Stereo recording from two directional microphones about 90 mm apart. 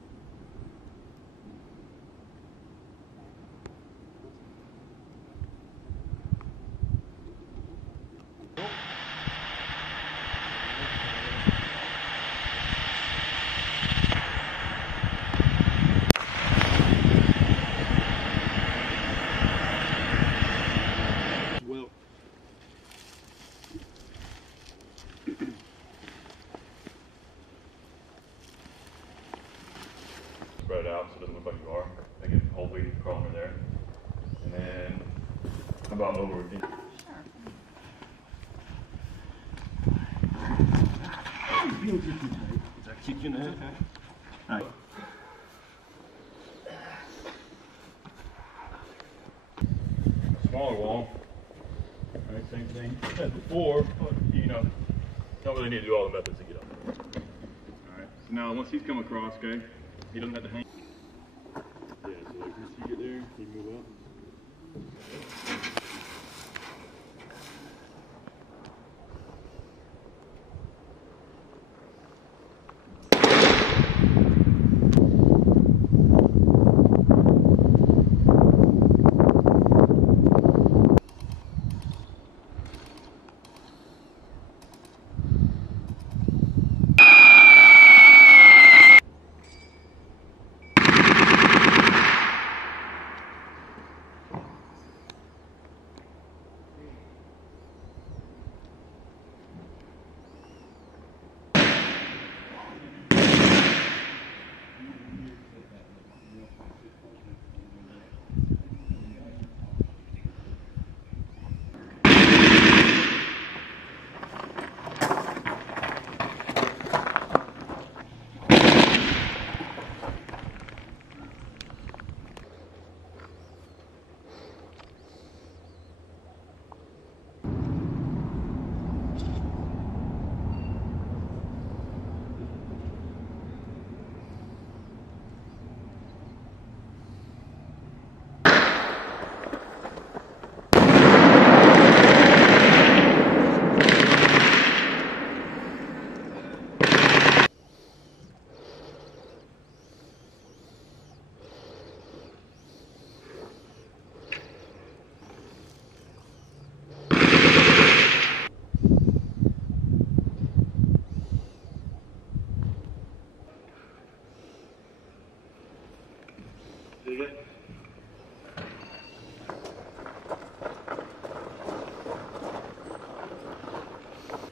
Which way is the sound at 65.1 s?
Centre (ahead or behind).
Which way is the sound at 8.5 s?
5° left (ahead or behind).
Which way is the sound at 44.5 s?
Centre (ahead or behind).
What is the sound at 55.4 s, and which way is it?
Speech, centre (ahead or behind).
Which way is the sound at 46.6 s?
5° right (ahead or behind).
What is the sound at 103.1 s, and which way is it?
Fireworks, 35° right (ahead or behind).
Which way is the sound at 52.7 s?
5° right (ahead or behind).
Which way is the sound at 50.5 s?
Centre (ahead or behind).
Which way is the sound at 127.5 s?
15° left (ahead or behind).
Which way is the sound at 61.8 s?
5° right (ahead or behind).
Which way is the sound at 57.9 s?
10° right (ahead or behind).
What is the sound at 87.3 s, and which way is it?
Vehicle, centre (ahead or behind).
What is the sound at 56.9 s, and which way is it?
Vehicle, 5° right (ahead or behind).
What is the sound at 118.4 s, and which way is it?
Fireworks, 10° right (ahead or behind).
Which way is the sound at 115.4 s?
20° left (ahead or behind).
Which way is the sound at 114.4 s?
5° left (ahead or behind).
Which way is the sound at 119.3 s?
Centre (ahead or behind).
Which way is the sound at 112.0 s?
10° right (ahead or behind).